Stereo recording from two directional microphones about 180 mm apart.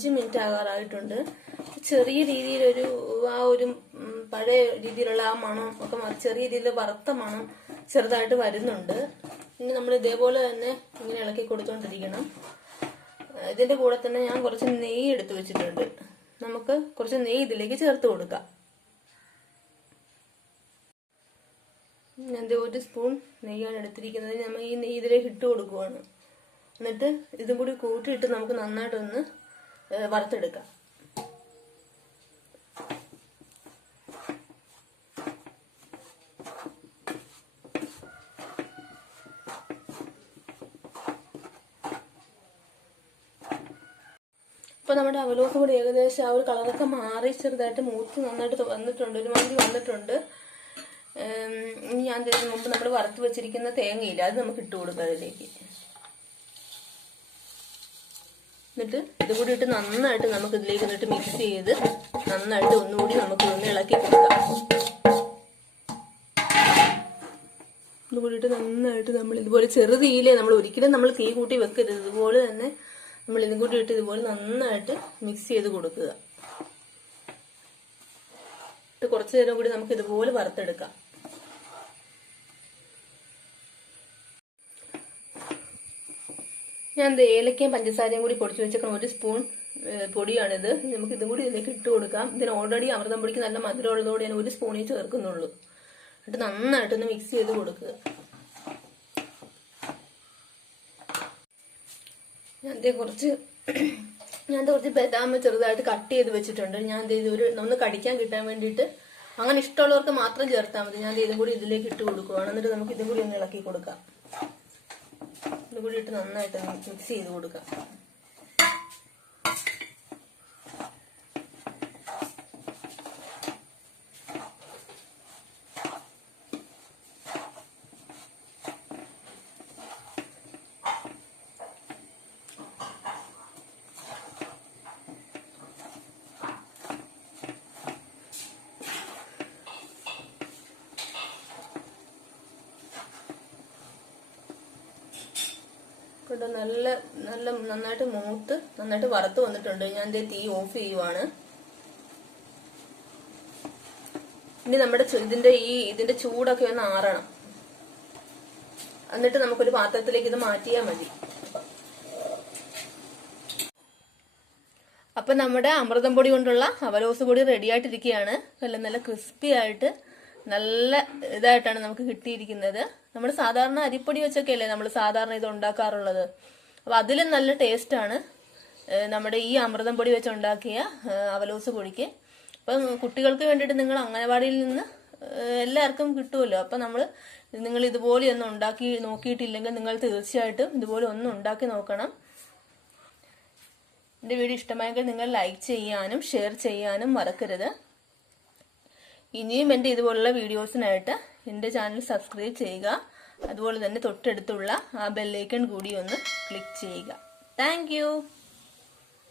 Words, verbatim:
അഞ്ച് മിനിറ്റ് ആകാറായിട്ടുണ്ട്. ചെറിയ രീതിയിലൊരു ആ ഒരു പഴയ രീതിയിലുള്ള ആ മണം ഒക്കെ ചെറിയ രീതിയിൽ വറുത്ത മണം ചെറുതായിട്ട് വരുന്നുണ്ട്. ഇനി നമ്മൾ ഇതേപോലെ തന്നെ ഇങ്ങനെ ഇളക്കി കൊടുത്തോണ്ടിരിക്കണം. ഇതിന്റെ കൂടെ തന്നെ ഞാൻ കുറച്ച് നെയ്യ് എടുത്തു വെച്ചിട്ടുണ്ട്. നമുക്ക് കുറച്ച് നെയ്യ് ഇതിലേക്ക് ചേർത്ത് കൊടുക്കാം. ഞാൻ ഒരു സ്പൂൺ നെയ്യാണ് എടുത്തിരിക്കുന്നത്. നമ്മൾ ഈ നെയ്യ് ഇതിലേക്ക് ഇട്ട് കൊടുക്കുവാണ്. എന്നിട്ട് ഇതും കൂടി കൂട്ടിയിട്ട് നമുക്ക് നന്നായിട്ടൊന്ന് വറുത്തെടുക്കാം. ഇപ്പൊ നമ്മുടെ അവലോസം കൂടി ഏകദേശം ആ ഒരു കളറൊക്കെ മാറി ചെറുതായിട്ട് മൂത്ത് നന്നായിട്ട് വന്നിട്ടുണ്ട്, ഒരുമാതിരി വന്നിട്ടുണ്ട്. ഇനി ഞാൻ മുമ്പ് നമ്മൾ വറുത്ത് വെച്ചിരിക്കുന്ന തേങ്ങയില്ല, അത് നമുക്ക് ഇട്ട് കൊടുക്കാം അതിലേക്ക്. എന്നിട്ട് ഇത് കൂടി ഇട്ട് നന്നായിട്ട് നമുക്ക് ഇതിലേക്ക് എന്നിട്ട് മിക്സ് ചെയ്ത് നന്നായിട്ട് ഒന്നുകൂടി നമുക്ക് ഒന്ന് ഇളക്കി കൊടുക്കാം. ഇതുകൂടി ഇട്ട് നന്നായിട്ട് നമ്മൾ ഇതുപോലെ ചെറുതീയിലേ നമ്മൾ ഒരിക്കലും നമ്മൾ തീ കൂട്ടി വെക്കരുത്. ഇതുപോലെ തന്നെ നമ്മൾ ഇതും കൂടി ഇട്ട് ഇതുപോലെ നന്നായിട്ട് മിക്സ് ചെയ്ത് കൊടുക്കുക. കുറച്ചു നേരം കൂടി നമുക്ക് ഇതുപോലെ വറുത്തെടുക്കാം. ഞാൻ ഏലക്കയും പഞ്ചസാരയും കൂടി പൊടിച്ചു വെച്ചേക്കണം. ഒരു സ്പൂൺ പൊടിയാണിത്. നമുക്ക് ഇതും കൂടി ഇതിലേക്ക് ഇട്ട് കൊടുക്കാം. ഇതിന് ഓൾറെഡി അമൃതം പൊടിക്ക് നല്ല മധുരം ഉള്ളതോടെ ഞാൻ ഒരു സ്പൂണേ ചേർക്കുന്നുള്ളൂ. എന്നിട്ട് നന്നായിട്ടൊന്ന് മിക്സ് ചെയ്ത് കൊടുക്കുക. ഞാൻ കുറച്ച് ഞാൻ കുറച്ച് ബദാം ചെറുതായിട്ട് കട്ട് ചെയ്ത് വെച്ചിട്ടുണ്ട്. ഞാൻ ഇത് ഒരു ഒന്ന് കടിക്കാൻ കിട്ടാൻ വേണ്ടിയിട്ട് അങ്ങനെ ഇഷ്ടമുള്ളവർക്ക് മാത്രം ചേർത്താൽ മതി. ഞാൻ ഇതും കൂടി ഇതിലേക്ക് ഇട്ട് കൊടുക്കുകയാണ്. എന്നിട്ട് നമുക്ക് ഇതും കൂടി ഒന്ന് ഇളക്കി കൊടുക്കാം. ഇതും കൂടി ഇട്ട് നന്നായിട്ട് മിക്സ് ചെയ്ത് കൊടുക്കാം. നല്ല നല്ല നന്നായിട്ട് മൂത്ത് നന്നായിട്ട് വറുത്ത് വന്നിട്ടുണ്ട്. ഞാൻ ദേ തീ ഓഫ് ചെയ്യുവാണ്. ഇനി നമ്മുടെ ഇതിന്റെ ഈ ഇതിന്റെ ചൂടൊക്കെ ഒന്ന് ആറണം. എന്നിട്ട് നമുക്കൊരു പാത്രത്തിലേക്ക് ഇത് മാറ്റിയാൽ മതി. അപ്പൊ നമ്മുടെ അമൃതം പൊടി കൊണ്ടുള്ള അവലോസ് പൊടി റെഡി ആയിട്ടിരിക്കുകയാണ്. നല്ല നല്ല ക്രിസ്പി ആയിട്ട് നല്ല ഇതായിട്ടാണ് നമുക്ക് കിട്ടിയിരിക്കുന്നത്. നമ്മൾ സാധാരണ അരിപ്പൊടി വെച്ചൊക്കെ അല്ലേ നമ്മൾ സാധാരണ ഇത് ഉണ്ടാക്കാറുള്ളത്. അപ്പൊ അതിലും നല്ല ടേസ്റ്റ് ആണ് നമ്മുടെ ഈ അമൃതം പൊടി വെച്ച് ഉണ്ടാക്കിയ അവലോസ് പൊടിക്ക്. അപ്പം കുട്ടികൾക്ക് വേണ്ടിയിട്ട് നിങ്ങൾ അംഗനവാടിയിൽ നിന്ന് എല്ലാവർക്കും കിട്ടുമല്ലോ. അപ്പൊ നമ്മൾ നിങ്ങൾ ഇതുപോലെ ഒന്നും ഉണ്ടാക്കി നോക്കിയിട്ടില്ലെങ്കിൽ നിങ്ങൾ തീർച്ചയായിട്ടും ഇതുപോലെ ഒന്നും ഉണ്ടാക്കി നോക്കണം. എന്റെ വീഡിയോ ഇഷ്ടമായെങ്കിൽ നിങ്ങൾ ലൈക്ക് ചെയ്യാനും ഷെയർ ചെയ്യാനും മറക്കരുത്. ഇനിയും എൻ്റെ ഇതുപോലുള്ള വീഡിയോസിനായിട്ട് എൻ്റെ ചാനൽ സബ്സ്ക്രൈബ് ചെയ്യുക. അതുപോലെ തന്നെ തൊട്ടടുത്തുള്ള ആ ബെല്ലൈക്കൺ കൂടി ഒന്ന് ക്ലിക്ക് ചെയ്യുക. Thank you.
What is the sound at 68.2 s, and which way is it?
Speech, 5° left (ahead or behind).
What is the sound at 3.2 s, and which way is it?
Speech, 5° left (ahead or behind).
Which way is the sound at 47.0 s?
Centre (ahead or behind).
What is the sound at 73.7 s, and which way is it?
A woman's voice, centre (ahead or behind).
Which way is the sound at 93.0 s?
10° right (ahead or behind).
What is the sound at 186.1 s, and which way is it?
Speech, centre (ahead or behind).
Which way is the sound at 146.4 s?
15° right (ahead or behind).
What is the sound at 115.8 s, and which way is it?
Speech, 15° right (ahead or behind).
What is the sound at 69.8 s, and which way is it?
A woman's voice, 25° left (ahead or behind).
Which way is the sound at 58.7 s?
5° right (ahead or behind).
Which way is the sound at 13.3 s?
15° right (ahead or behind).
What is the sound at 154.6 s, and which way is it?
A woman's voice, 15° right (ahead or behind).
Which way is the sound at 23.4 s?
10° right (ahead or behind).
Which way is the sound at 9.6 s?
30° right (ahead or behind).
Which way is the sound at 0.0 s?
15° right (ahead or behind).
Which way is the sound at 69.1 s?
30° left (ahead or behind).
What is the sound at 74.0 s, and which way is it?
A woman's voice, 20° right (ahead or behind).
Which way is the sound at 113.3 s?
15° right (ahead or behind).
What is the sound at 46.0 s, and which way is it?
A woman's voice, 25° right (ahead or behind).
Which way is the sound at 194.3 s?
Centre (ahead or behind).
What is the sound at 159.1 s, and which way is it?
A woman's voice, 15° right (ahead or behind).